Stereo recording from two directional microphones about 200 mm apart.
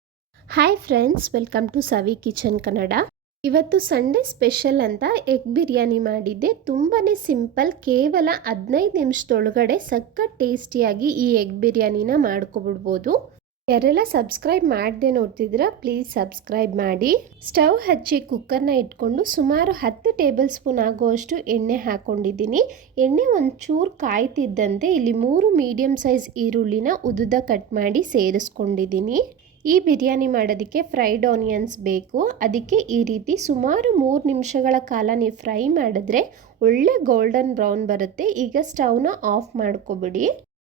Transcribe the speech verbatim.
Hi friends, welcome to Savi kitchen Kannada. ಇವತ್ತು Sunday special ಅಂತ egg biryani ಮಾಡಿದ್ದೆ. ತುಂಬಾ ಸಿಂಪಲ್, ಕೇವಲ ಹದಿನೈದು ನಿಮಿಷದೊಳಗಡೆ ಸಖತ್ ಟೇಸ್ಟಿಯಾಗಿ ಈ ಎಗ್ ಬಿರಿಯಾನಿನ ಮಾಡ್ಕೊಬಿಡ್ಬೋದು. ಯಾರೆಲ್ಲ ಸಬ್ಸ್ಕ್ರೈಬ್ ಮಾಡದೆ ನೋಡ್ತಿದ್ದೀರಾ ಪ್ಲೀಸ್ ಸಬ್ಸ್ಕ್ರೈಬ್ ಮಾಡಿ. ಸ್ಟವ್ ಹಚ್ಚಿ ಕುಕ್ಕರ್ನ ಇಟ್ಕೊಂಡು ಸುಮಾರು ಹತ್ತು ಟೇಬಲ್ ಸ್ಪೂನ್ ಆಗುವಷ್ಟು ಎಣ್ಣೆ ಹಾಕ್ಕೊಂಡಿದ್ದೀನಿ. ಎಣ್ಣೆ ಒಂಚೂರು ಕಾಯ್ತಿದ್ದಂತೆ ಇಲ್ಲಿ ಮೂರು ಮೀಡಿಯಮ್ ಸೈಜ್ ಈರುಳ್ಳಿನ ಉದ್ದುದ ಕಟ್ ಮಾಡಿ ಸೇರಿಸ್ಕೊಂಡಿದ್ದೀನಿ. ಈ ಬಿರಿಯಾನಿ ಮಾಡೋದಕ್ಕೆ ಫ್ರೈಡ್ ಆನಿಯನ್ಸ್ ಬೇಕು. ಅದಕ್ಕೆ ಈ ರೀತಿ ಸುಮಾರು ಮೂರು ನಿಮಿಷಗಳ ಕಾಲ ನೀವು ಫ್ರೈ ಮಾಡಿದ್ರೆ ಒಳ್ಳೆ ಗೋಲ್ಡನ್ ಬ್ರೌನ್ ಬರುತ್ತೆ. ಈಗ ಸ್ಟವ್ನ ಆಫ್ ಮಾಡ್ಕೊಬಿಡಿ.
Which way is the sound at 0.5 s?
50° right (ahead or behind).